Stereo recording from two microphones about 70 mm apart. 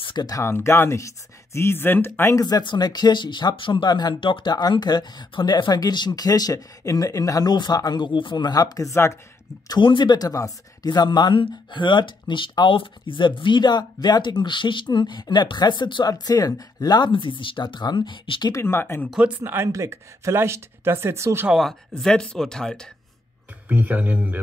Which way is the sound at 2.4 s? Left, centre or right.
Left.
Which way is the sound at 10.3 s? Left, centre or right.
Left.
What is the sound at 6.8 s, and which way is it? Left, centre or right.
Speech, left.